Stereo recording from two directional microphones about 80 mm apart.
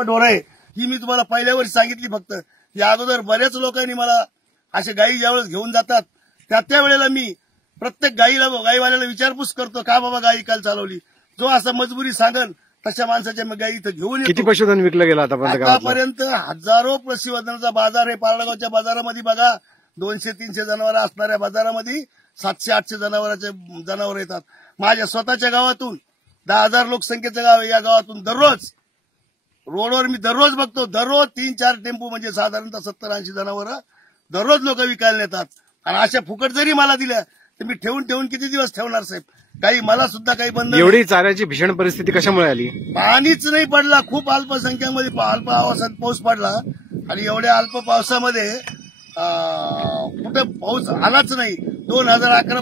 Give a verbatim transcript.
ढोर आहे ही मी तुम्हाला पहिल्या वर्षी सांगितली. फक्त या अगोदर बऱ्याच लोकांनी मला असे गायी ज्यावेळेस घेऊन जातात त्या त्यावेळेला मी प्रत्येक गायीला गायीवाल्याला विचारपूस करतो का बाबा गायी काल चालवली. जो असं मजबुरी सांगन तशा माणसाच्या मग गायी इथं घेऊन येतो. किती पशुधन विकलं गेलं आतापर्यंत? हजारो पशुधनाचा बाजार आहे. पारळगावच्या बाजारामध्ये बघा दोनशे तीनशे जनावर असणाऱ्या बाजारामध्ये सातशे आठशे जनावरांचे जनावर येतात. माझ्या स्वतःच्या गावातून दहा हजार लोकसंख्येचं गाव आहे. या गावातून दररोज रोडवर मी दररोज बघतो दररोज तीन चार टेम्पो म्हणजे साधारणतः सत्तर ऐंशी जनावरं दररोज लोक विकायला येतात. आणि अशा फुकट जरी मला दिल्या तर मी ठेवून ठेवून किती दिवस ठेवणार साहेब. काही मला सुद्धा काही बंद. एवढी चाऱ्याची भीषण परिस्थिती कशामुळे आली? पाणीच नाही पडला. खूप अल्पसंख्यामध्ये अल्प पावसात पाऊस पडला आणि एवढ्या अल्प पावसामध्ये कुठं पाऊस आलाच नाही. दोन हजार अकरा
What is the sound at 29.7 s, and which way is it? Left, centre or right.
A man's voice, right.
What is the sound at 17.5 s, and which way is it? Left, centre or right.
A man's voice, centre.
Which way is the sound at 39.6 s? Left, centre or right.
Right.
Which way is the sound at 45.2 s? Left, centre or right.
Right.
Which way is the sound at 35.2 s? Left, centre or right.
Right.